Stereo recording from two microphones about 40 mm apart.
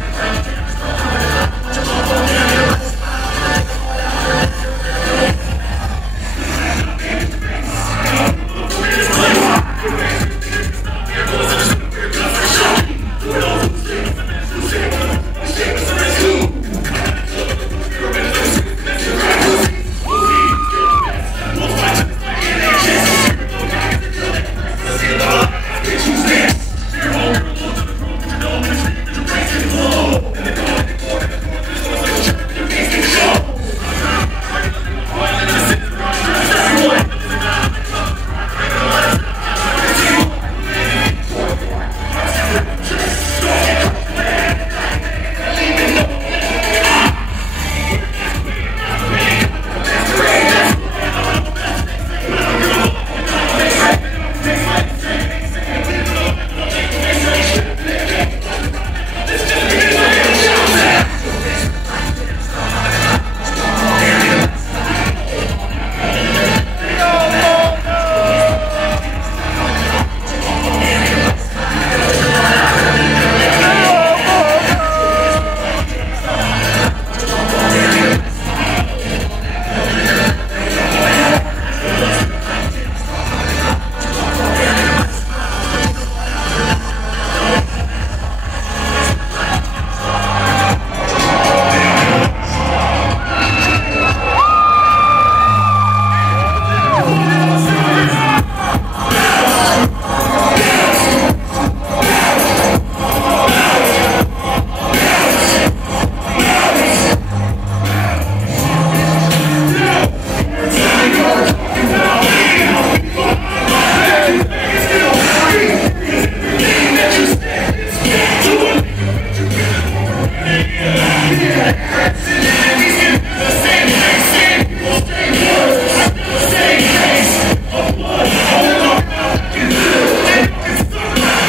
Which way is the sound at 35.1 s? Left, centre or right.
Centre.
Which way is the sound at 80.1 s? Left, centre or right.
Centre.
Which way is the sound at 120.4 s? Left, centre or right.
Centre.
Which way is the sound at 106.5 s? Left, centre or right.
Right.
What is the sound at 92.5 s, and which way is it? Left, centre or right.
Music, centre.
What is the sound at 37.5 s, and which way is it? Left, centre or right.
Music, right.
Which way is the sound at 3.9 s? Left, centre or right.
Left.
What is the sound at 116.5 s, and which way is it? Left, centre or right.
Music, centre.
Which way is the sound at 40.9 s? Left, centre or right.
Centre.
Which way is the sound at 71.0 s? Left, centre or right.
Centre.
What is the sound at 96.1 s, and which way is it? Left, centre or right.
Music, centre.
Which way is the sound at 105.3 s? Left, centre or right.
Right.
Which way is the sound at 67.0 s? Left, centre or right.
Right.